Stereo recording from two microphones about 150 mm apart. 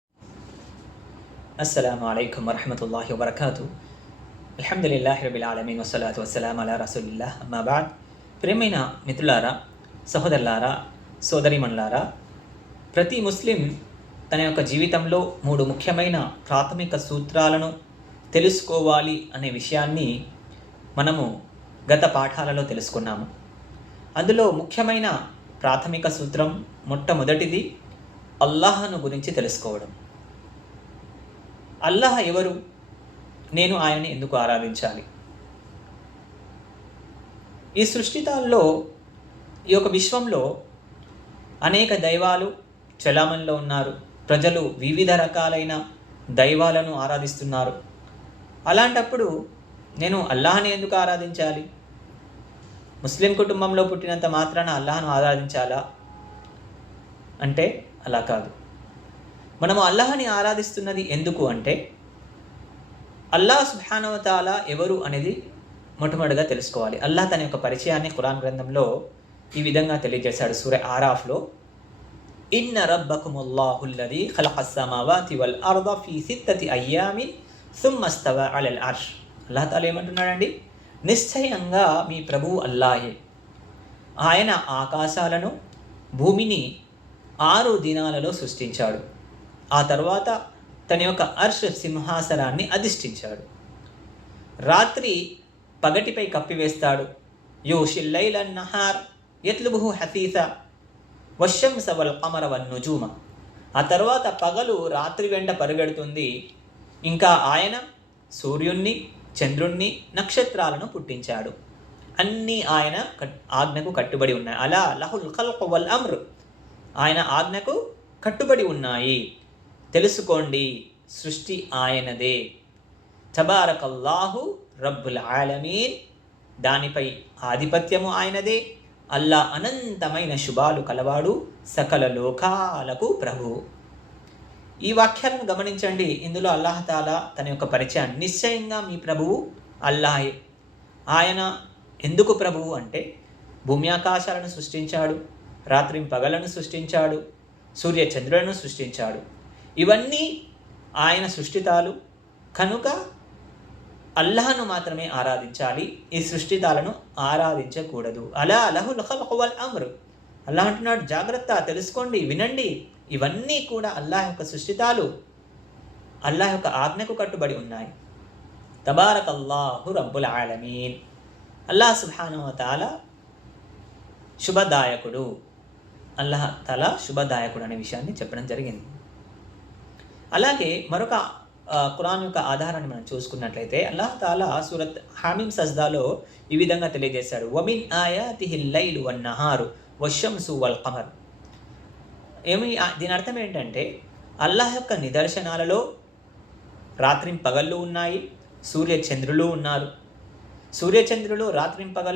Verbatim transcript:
அஸ்ஸலாமு அலைக்கும் வரஹ்மத்துல்லாஹி வபரகாத்து. அல்ஹம்துலில்லாஹி ரபில் ஆலமீன் வஸ்ஸலாத்து வஸ்ஸலாமு அலா ரசூலில்லாஹ். అమ్మా బాద్. ప్రియమైన మిత్రులారా, సహోదరులారా, సోదరిమణులారా, ప్రతి ముస్లిం తన యొక్క జీవితంలో మూడు ముఖ్యమైన ప్రాథమిక సూత్రాలను తెలుసుకోవాలి అనే విషయాన్ని మనము గత పాఠాలలో తెలుసుకున్నాము. అందులో ముఖ్యమైన ప్రాథమిక సూత్రం మొట్టమొదటిది అల్లాహ్ను గురించి తెలుసుకోవడం. అల్లాహ్ ఎవరు? నేను ఆయన్ని ఎందుకు ఆరాధించాలి? ఈ సృష్టితాల్లో, ఈ యొక్క విశ్వంలో అనేక దైవాలు చలామణిలో ఉన్నారు. ప్రజలు వివిధ రకాలైన దైవాలను ఆరాధిస్తున్నారు. అలాంటప్పుడు నేను అల్లాహ్ని ఎందుకు ఆరాధించాలి? ముస్లిం కుటుంబంలో పుట్టినంత మాత్రాన అల్లాహ్ను ఆరాధించాలా అంటే అలా కాదు. మనము అల్లాహ్ని ఆరాధిస్తున్నది ఎందుకు అంటే, అల్లాహ్ సుబ్హానహు వ తఆలా ఎవరు అనేది మొట్టమొదటిగా తెలుసుకోవాలి. అల్లాహ్ తన యొక్క పరిచయాన్ని ఖురాన్ గ్రంథంలో ఈ విధంగా తెలియజేశాడు. సూర ఆరాఫ్లో, ఇన్న రబ్బకుముల్లాహుల్లదీ ఖలఖస్ సమావాతి వల్ అర్ద ఫీ సిత్తతి అయ్యామిన్ సుమ్మ ఇస్తవా అలల్ అర్ష్. అల్లాహ్ తఆలా ఏమంటున్నాడండి? నిశ్చయంగా మీ ప్రభువు అల్లాహే. ఆయన ఆకాశాలను భూమిని ఆరు దినాలలో సృష్టించాడు. ఆ తర్వాత తన యొక్క అర్ష్ సింహాసనాన్ని అధిష్ఠించాడు. రాత్రి పగటిపై కప్పివేస్తాడు. యూషిల్ లైలన్ నహార్ యత్లుబుహు హసీసా వశంస వల్ ఖమర వన్ నుజూమ. ఆ తర్వాత పగలు రాత్రి వెంట పరిగెడుతుంది. ఇంకా ఆయన సూర్యుణ్ణి, చంద్రుణ్ణి, నక్షత్రాలను పుట్టించాడు. అన్నీ ఆయన ఆజ్ఞకు కట్టుబడి ఉన్నాయి. అలా లహుల్ ఖల్ఖు వల్ అమ్ర్. ఆయన ఆజ్ఞకు కట్టుబడి ఉన్నాయి. తెలుసుకోండి, సృష్టి ఆయనదే. తబారకల్లాహు రబ్బుల్ ఆలమీన్. దానిపై ఆధిపత్యము ఆయనదే. అల్లా అనంతమైన శుభాలు కలవాడు, సకల లోకాలకు ప్రభువు. ఈ వాక్యాలను గమనించండి. ఇందులో అల్లాహ్ తాలా తన యొక్క పరిచయాన్ని, నిశ్చయంగా మీ ప్రభువు అల్లాహే. ఆయన ఎందుకు ప్రభువు అంటే, భూమి ఆకాశాలను సృష్టించాడు, రాత్రి పగలను సృష్టించాడు, సూర్య చంద్రులను సృష్టించాడు. ఇవన్నీ ఆయన సృష్టితాలు కనుక అల్లాహ్ను మాత్రమే ఆరాధించాలి. ఈ సృష్టితాలను ఆరాధించకూడదు. అలా లహుల్ ఖల్ఖు వల్ అమ్ర్. అల్లాహ్ అంటున్నాడు, జాగ్రత్త, తెలుసుకోండి, వినండి, ఇవన్నీ కూడా అల్లాహ్ యొక్క సృష్టితాలు, అల్లాహ్ యొక్క ఆజ్ఞకు కట్టుబడి ఉన్నాయి. తబారకల్లాహు రబ్బుల్ ఆలమీన్. అల్లాహ్ సుబ్హానహు వ తఆలా శుభదాయకుడు. అల్లాహ్ తాలా శుభదాయకుడు అనే విషయాన్ని చెప్పడం జరిగింది. అలాగే మరొక ఖురాన్ యొక్క ఆధారాన్ని మనం చూసుకున్నట్లయితే, అల్లాహ్ తాలా సూరత్ హామీమ్ సజ్దాలో ఈ విధంగా తెలియజేశాడు, వమిన్ ఆయాతిహిల్ లైలు వన్ నహారు వశంసు వల్ ఖమర్. ఏమి దీని అర్థం ఏంటంటే, అల్లాహ్ యొక్క నిదర్శనాలలో రాత్రింపగళ్ళు ఉన్నాయి, సూర్య చంద్రులు ఉన్నారు. సూర్యచంద్రులు రాత్రింపగళ్ళు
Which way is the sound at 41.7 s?
15° left (ahead or behind).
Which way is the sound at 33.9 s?
15° left (ahead or behind).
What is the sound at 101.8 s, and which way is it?
Speech, 15° left (ahead or behind).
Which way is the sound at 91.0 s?
10° left (ahead or behind).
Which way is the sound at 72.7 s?
15° left (ahead or behind).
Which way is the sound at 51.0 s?
20° left (ahead or behind).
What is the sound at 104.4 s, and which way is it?
Speech, 20° left (ahead or behind).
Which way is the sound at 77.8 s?
15° left (ahead or behind).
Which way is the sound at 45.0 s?
20° left (ahead or behind).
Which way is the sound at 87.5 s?
15° left (ahead or behind).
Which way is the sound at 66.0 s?
15° left (ahead or behind).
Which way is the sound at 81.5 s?
15° left (ahead or behind).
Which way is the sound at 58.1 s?
20° left (ahead or behind).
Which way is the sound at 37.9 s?
20° left (ahead or behind).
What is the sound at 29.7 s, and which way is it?
Speech, 5° left (ahead or behind).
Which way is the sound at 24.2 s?
15° left (ahead or behind).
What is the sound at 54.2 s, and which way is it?
Speech, 20° left (ahead or behind).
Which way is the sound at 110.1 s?
10° left (ahead or behind).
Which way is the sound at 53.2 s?
10° left (ahead or behind).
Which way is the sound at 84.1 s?
20° left (ahead or behind).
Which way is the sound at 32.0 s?
15° left (ahead or behind).